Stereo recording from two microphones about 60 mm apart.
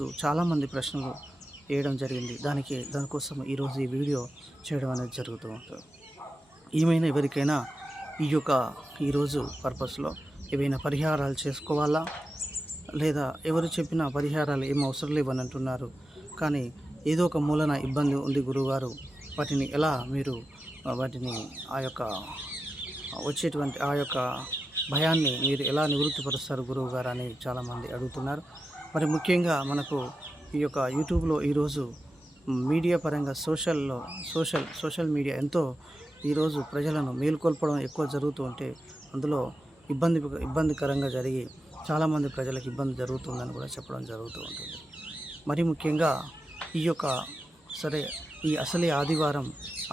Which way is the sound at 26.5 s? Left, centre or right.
Centre.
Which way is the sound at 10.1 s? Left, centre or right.
Centre.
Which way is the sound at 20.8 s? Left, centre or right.
Centre.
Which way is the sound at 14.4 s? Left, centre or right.
Centre.